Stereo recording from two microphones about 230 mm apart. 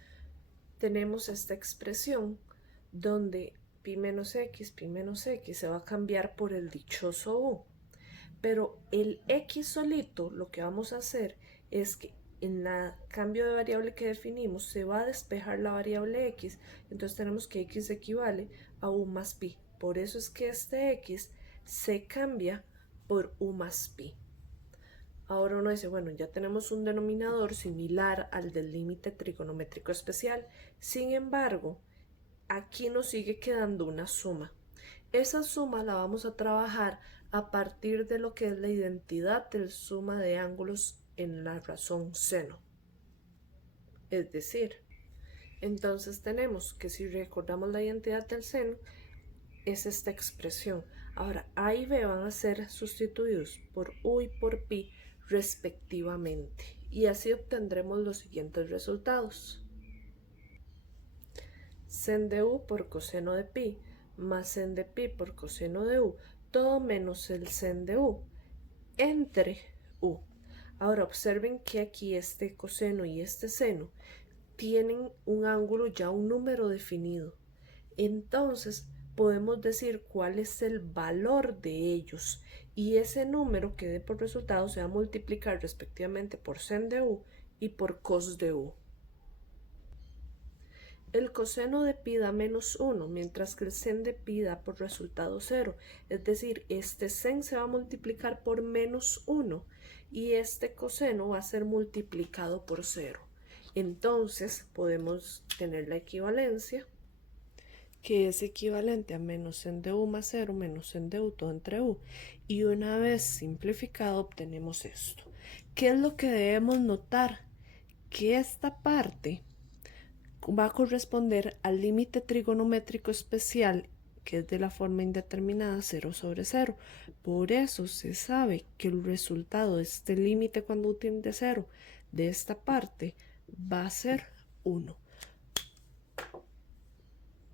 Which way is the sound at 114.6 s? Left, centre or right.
Left.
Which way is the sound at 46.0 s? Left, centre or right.
Right.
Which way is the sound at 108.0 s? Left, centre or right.
Left.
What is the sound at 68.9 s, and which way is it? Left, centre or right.
A woman's voice, right.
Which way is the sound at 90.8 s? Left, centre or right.
Right.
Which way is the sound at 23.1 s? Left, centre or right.
Right.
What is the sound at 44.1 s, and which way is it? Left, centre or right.
A woman's voice, right.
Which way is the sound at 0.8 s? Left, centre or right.
Right.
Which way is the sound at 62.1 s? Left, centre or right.
Right.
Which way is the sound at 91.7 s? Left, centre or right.
Right.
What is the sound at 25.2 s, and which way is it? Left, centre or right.
A woman's voice, right.